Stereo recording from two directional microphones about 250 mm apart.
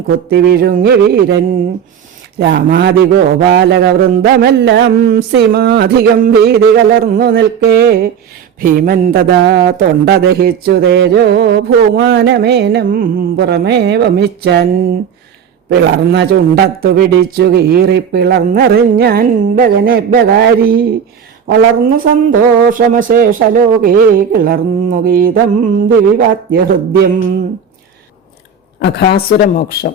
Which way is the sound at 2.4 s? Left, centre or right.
Right.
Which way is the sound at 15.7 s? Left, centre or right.
Right.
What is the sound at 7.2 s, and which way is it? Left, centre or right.
A man's voice, right.